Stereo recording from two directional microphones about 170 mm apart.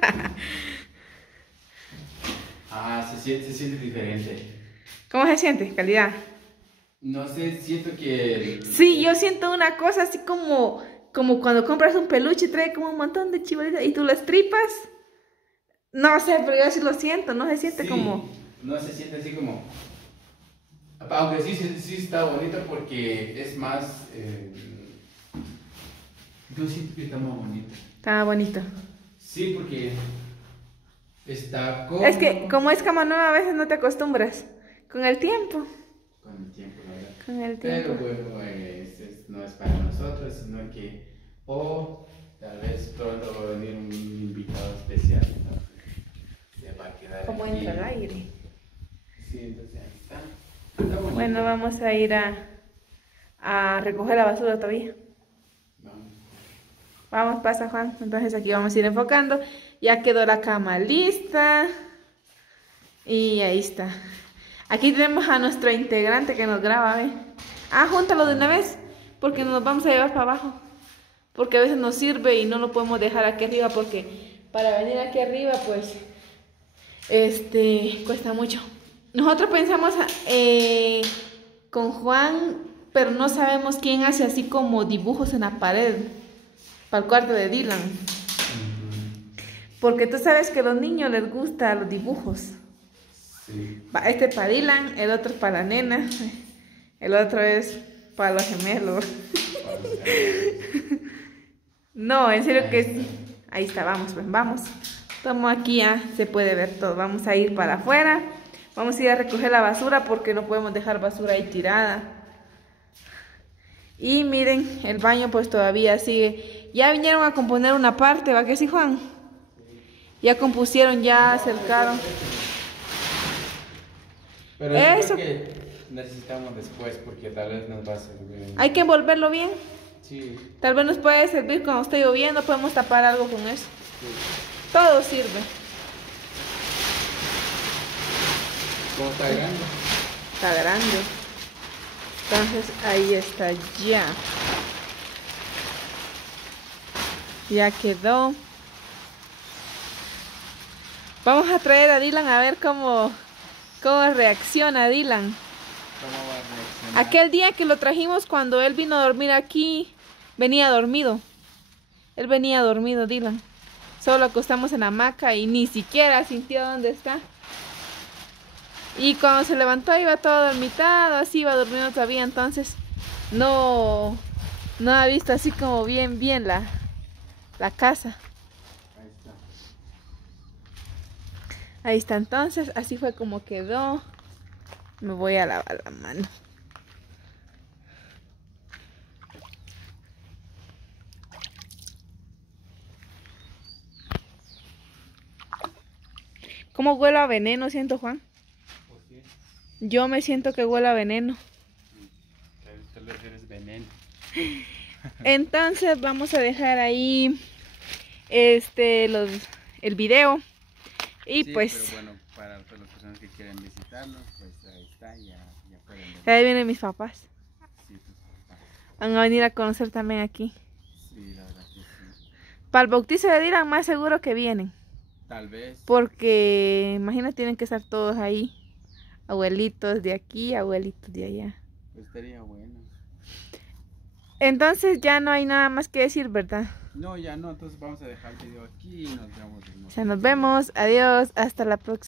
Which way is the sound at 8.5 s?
10° right (ahead or behind).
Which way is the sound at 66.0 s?
20° right (ahead or behind).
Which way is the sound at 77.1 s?
20° right (ahead or behind).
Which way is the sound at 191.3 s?
40° right (ahead or behind).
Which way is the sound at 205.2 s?
25° left (ahead or behind).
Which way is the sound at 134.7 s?
30° right (ahead or behind).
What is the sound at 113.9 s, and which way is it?
A woman's voice, 15° right (ahead or behind).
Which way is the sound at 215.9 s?
10° right (ahead or behind).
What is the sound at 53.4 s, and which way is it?
A woman's voice, 10° right (ahead or behind).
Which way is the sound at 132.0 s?
30° right (ahead or behind).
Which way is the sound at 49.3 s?
10° right (ahead or behind).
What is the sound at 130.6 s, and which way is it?
A woman's voice, 30° right (ahead or behind).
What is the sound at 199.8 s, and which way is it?
Speech, 25° left (ahead or behind).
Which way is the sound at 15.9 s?
15° right (ahead or behind).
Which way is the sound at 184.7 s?
20° right (ahead or behind).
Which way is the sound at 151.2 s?
35° right (ahead or behind).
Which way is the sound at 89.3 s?
15° right (ahead or behind).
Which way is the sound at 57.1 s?
15° right (ahead or behind).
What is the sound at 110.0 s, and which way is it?
A woman's voice, 15° right (ahead or behind).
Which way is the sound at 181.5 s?
15° right (ahead or behind).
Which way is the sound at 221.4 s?
10° right (ahead or behind).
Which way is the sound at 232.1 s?
Centre (ahead or behind).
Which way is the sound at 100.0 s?
10° right (ahead or behind).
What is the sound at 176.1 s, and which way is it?
A woman's voice, 20° right (ahead or behind).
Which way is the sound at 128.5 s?
30° right (ahead or behind).